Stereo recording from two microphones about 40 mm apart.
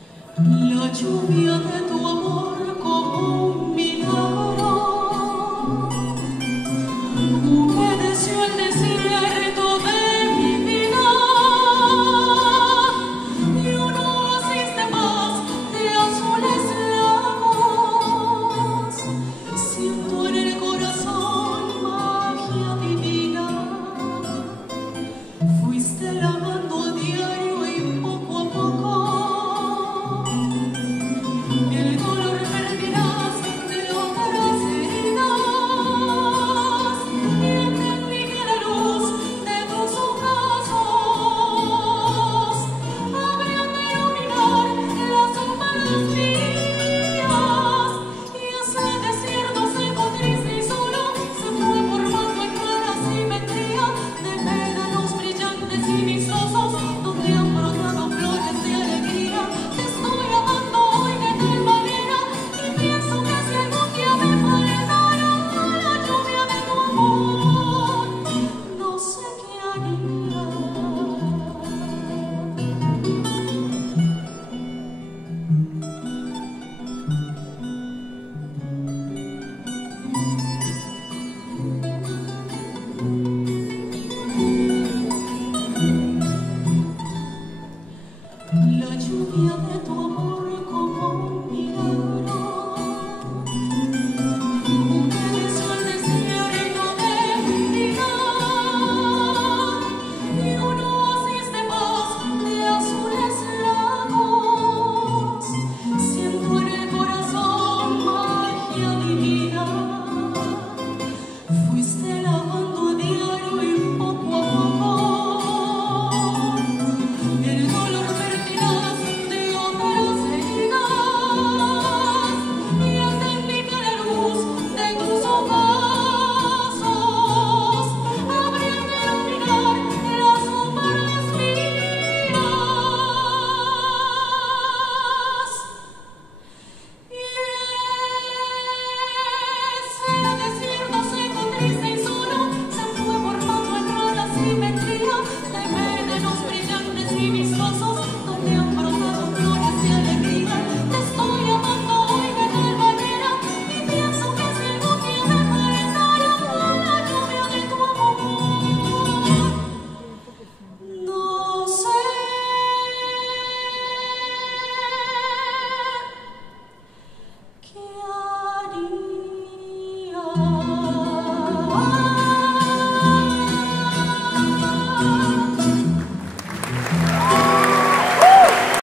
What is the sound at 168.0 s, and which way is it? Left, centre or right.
Singing, centre.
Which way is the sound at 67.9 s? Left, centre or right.
Centre.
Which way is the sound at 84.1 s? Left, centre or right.
Centre.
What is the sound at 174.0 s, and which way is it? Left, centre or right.
Music, centre.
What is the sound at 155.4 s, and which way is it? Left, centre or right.
Music, left.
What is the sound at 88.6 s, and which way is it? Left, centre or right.
Music, left.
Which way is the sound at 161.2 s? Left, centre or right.
Left.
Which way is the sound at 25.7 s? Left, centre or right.
Left.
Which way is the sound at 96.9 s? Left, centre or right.
Centre.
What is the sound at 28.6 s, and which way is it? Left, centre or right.
Music, left.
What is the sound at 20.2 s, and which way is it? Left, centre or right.
Music, left.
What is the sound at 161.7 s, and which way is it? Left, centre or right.
Female singing, centre.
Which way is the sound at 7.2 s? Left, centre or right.
Centre.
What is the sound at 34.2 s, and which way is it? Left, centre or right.
Music, centre.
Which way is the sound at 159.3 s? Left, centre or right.
Centre.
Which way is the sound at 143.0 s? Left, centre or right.
Centre.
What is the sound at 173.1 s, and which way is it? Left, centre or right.
Music, left.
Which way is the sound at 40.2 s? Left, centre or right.
Centre.